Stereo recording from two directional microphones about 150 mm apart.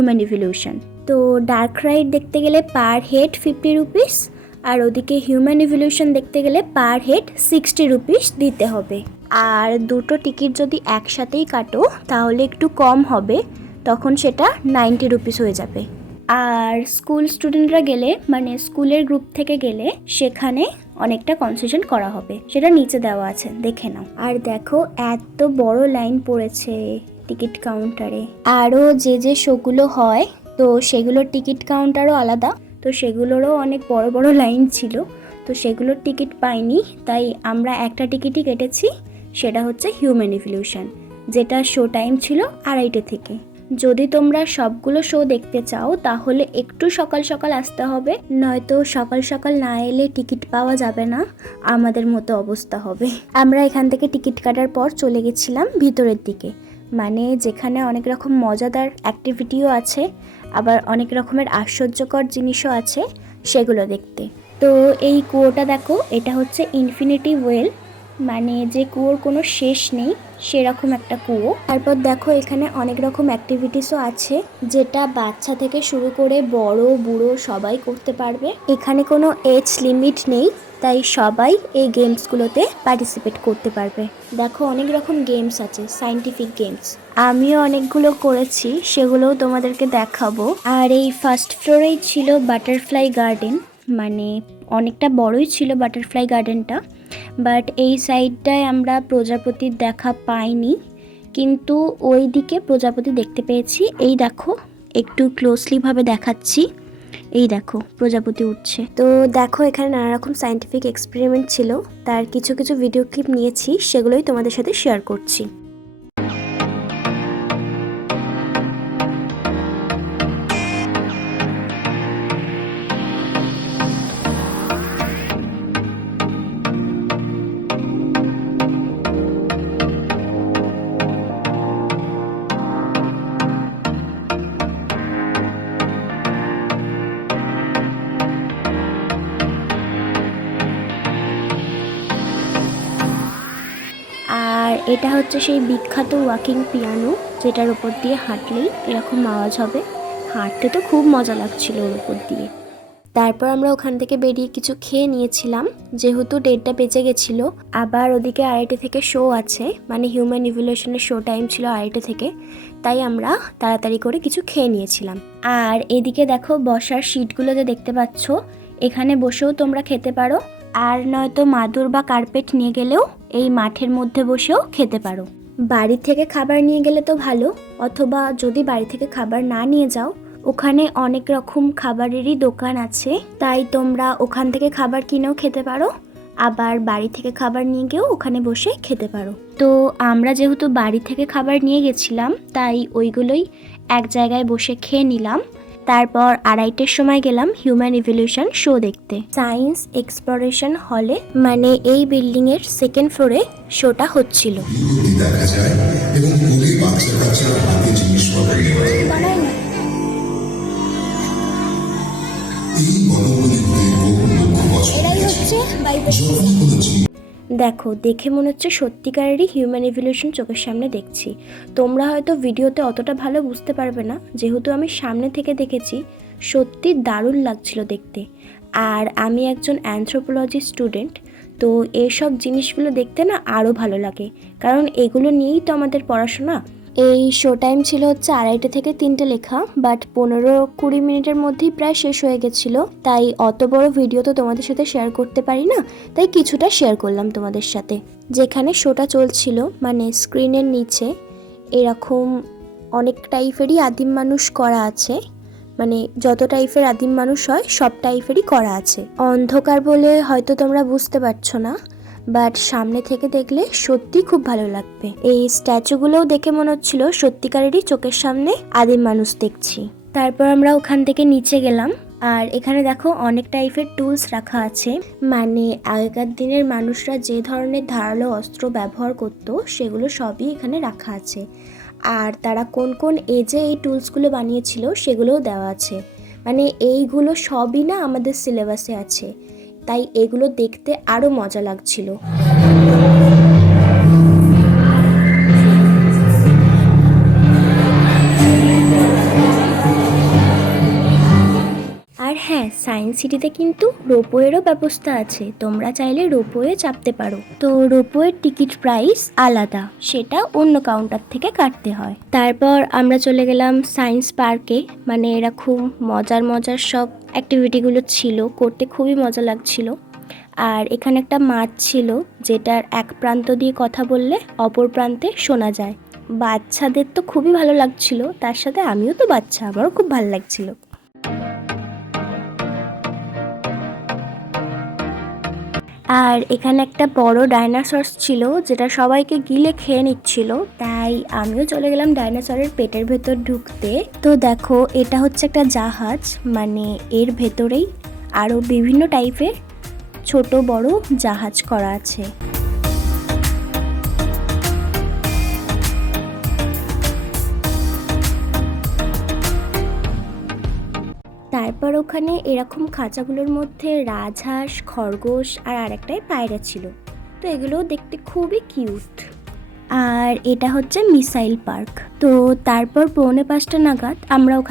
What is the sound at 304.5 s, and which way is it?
A woman's voice, 10° right (ahead or behind).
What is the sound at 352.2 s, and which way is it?
Music, centre (ahead or behind).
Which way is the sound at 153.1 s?
35° right (ahead or behind).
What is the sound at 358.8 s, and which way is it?
Music, centre (ahead or behind).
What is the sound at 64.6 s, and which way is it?
Speech, 10° right (ahead or behind).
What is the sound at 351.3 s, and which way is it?
A woman's voice, 15° right (ahead or behind).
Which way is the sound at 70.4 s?
10° right (ahead or behind).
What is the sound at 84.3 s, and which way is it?
A woman's voice, 25° right (ahead or behind).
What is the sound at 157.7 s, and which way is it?
A woman's voice, 15° right (ahead or behind).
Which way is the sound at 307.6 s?
15° right (ahead or behind).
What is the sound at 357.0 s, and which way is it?
Music, centre (ahead or behind).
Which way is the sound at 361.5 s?
20° right (ahead or behind).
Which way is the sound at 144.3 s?
10° right (ahead or behind).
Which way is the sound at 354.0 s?
Centre (ahead or behind).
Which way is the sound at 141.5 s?
10° right (ahead or behind).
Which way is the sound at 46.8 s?
10° right (ahead or behind).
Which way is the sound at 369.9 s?
15° right (ahead or behind).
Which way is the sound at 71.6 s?
20° right (ahead or behind).